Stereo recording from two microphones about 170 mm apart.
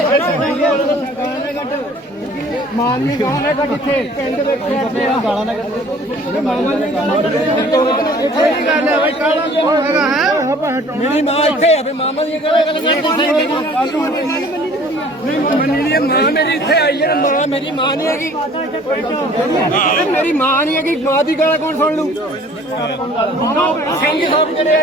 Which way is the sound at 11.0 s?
40° left (ahead or behind).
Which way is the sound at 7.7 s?
20° left (ahead or behind).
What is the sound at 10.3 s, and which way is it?
Speech, 15° right (ahead or behind).